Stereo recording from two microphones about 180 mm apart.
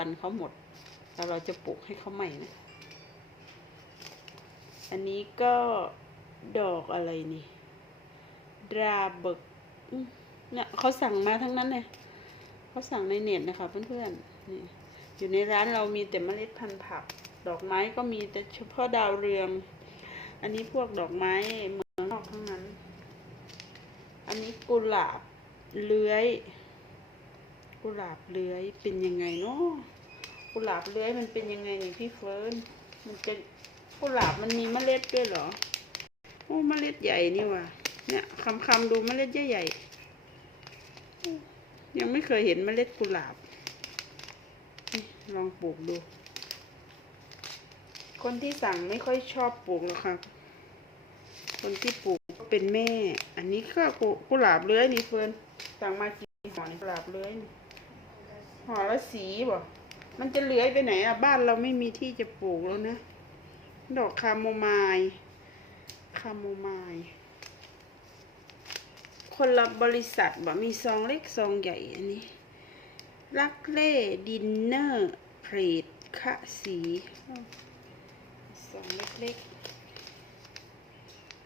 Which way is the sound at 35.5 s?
5° left (ahead or behind).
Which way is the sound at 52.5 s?
50° left (ahead or behind).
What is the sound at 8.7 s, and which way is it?
A woman's voice, 30° left (ahead or behind).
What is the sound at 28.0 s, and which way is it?
Speech, 35° left (ahead or behind).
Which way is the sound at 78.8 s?
10° left (ahead or behind).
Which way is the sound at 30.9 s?
25° left (ahead or behind).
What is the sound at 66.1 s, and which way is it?
A woman's voice, 45° left (ahead or behind).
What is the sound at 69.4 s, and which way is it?
A woman's voice, 60° left (ahead or behind).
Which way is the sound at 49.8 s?
55° left (ahead or behind).